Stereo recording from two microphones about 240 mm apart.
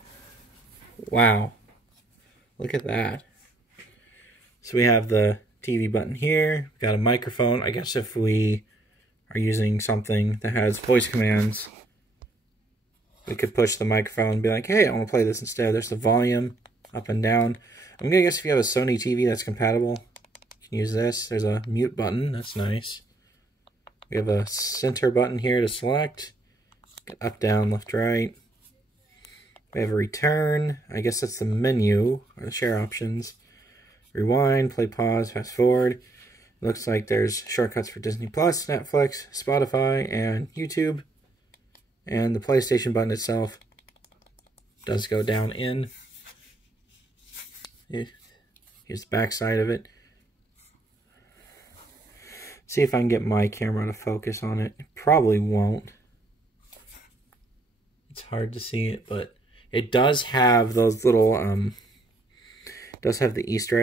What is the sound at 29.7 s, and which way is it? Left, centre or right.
Speech, centre.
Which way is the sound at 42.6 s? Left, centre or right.
Centre.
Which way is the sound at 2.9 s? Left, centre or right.
Centre.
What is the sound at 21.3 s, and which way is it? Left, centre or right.
Speech, centre.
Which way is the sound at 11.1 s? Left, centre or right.
Centre.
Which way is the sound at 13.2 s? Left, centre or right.
Centre.